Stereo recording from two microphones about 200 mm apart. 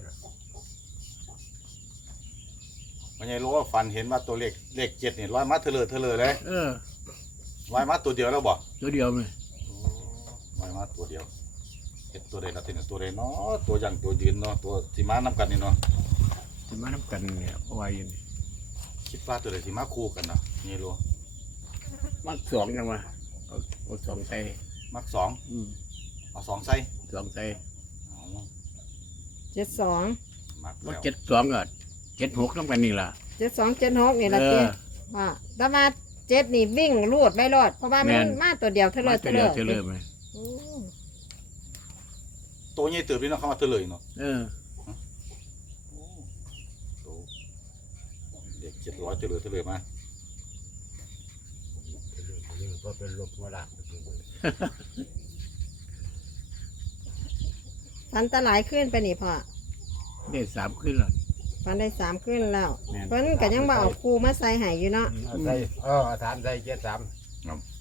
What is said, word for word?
มันยังรู้ว่าฟันเห็นว่าตัวเลขเลขเจ็ดเนี่ยร้อยมัดเถลอเถลอเลยเออร้อยมัดตัวเดียวแล้วบอกตัวเดียวเลยร้อยมัดตัวเดียวเห็นตัวใดละทีนึงตัวใดเนาะตัวอย่างตัวยืนเนาะตัวสีม้าน้ำกันนี่เนาะสีม้าน้ำกันเนี่ยเอาไว้ยังคิดว่าตัวใดสีม้าคู่กันเนาะนี่รู้มักสองยังวะเอาเอาสองใส่มักสองอืมเอาสองใส่สองใส่เจ็ดสองมักเจ็ดสองก่อนเจ็ดหกต้องกันนี่ล่ะเจ็ดสองเจ็ดหกนี่ละเจ๊ว่าแต่ว่าเจ็ดนี่วิ่งรูดไม่รอดเพราะว่ามันมาตัวเดียวเท่าเลยเท่าเลยเท่าเลยไหมตัวใหญ่ตื่นพี่น้องเข้ามาเท่าเลยเนาะเออเด็กเจ็ดร้อยเท่าเลยเท่าเลยมาก็เป็นลบหัวหลักฟันตะหลายขึ้นไปนี่พ่อได้สามขึ้นแล้วฟันได้สามขึ้นแล้วเพิ่นก็ยังบ่เอาครูมาใส่ให้อยู่เนาะใส่เออสามใส่เจ็ดสาม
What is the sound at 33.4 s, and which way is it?
Cricket, 45° left (ahead or behind).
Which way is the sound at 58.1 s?
50° left (ahead or behind).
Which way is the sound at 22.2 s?
10° left (ahead or behind).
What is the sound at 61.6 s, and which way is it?
Speech, 50° left (ahead or behind).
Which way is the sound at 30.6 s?
Centre (ahead or behind).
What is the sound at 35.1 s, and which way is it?
Cricket, 45° left (ahead or behind).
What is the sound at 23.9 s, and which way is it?
Cricket, 5° left (ahead or behind).